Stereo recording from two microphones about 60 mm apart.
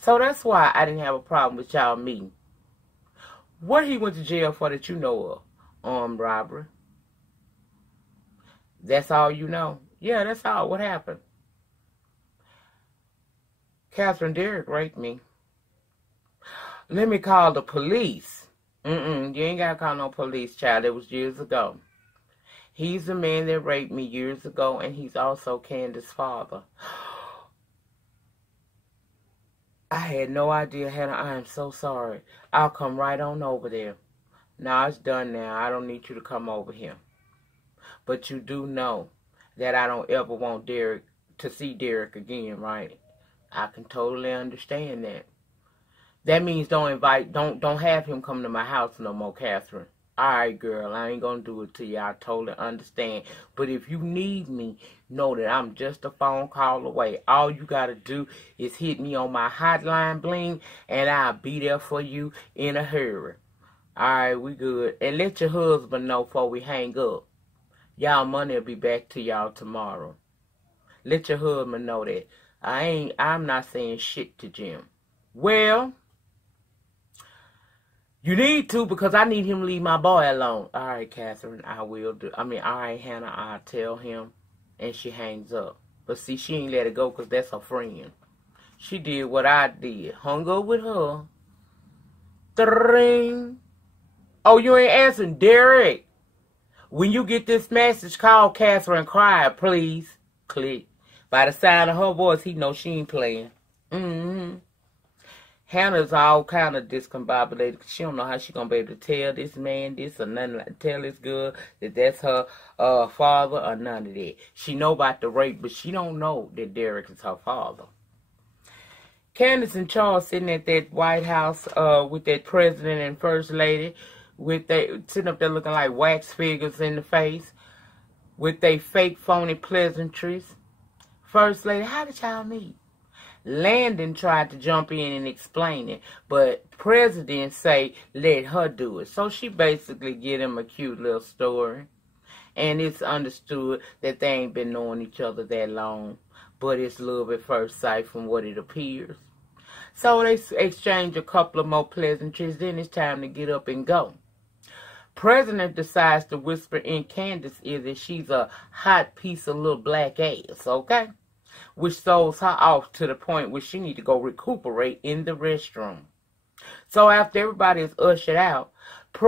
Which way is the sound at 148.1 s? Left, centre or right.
Left.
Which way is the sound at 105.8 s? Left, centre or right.
Left.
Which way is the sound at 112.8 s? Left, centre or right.
Centre.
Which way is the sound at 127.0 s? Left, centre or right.
Left.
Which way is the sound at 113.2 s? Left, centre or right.
Left.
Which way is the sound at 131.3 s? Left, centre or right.
Left.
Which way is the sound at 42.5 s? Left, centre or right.
Left.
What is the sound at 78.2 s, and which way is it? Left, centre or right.
A man's voice, left.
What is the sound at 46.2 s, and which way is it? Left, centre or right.
Speech, left.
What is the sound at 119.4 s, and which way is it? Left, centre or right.
Speech, left.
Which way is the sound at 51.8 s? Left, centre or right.
Left.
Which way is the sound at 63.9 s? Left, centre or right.
Left.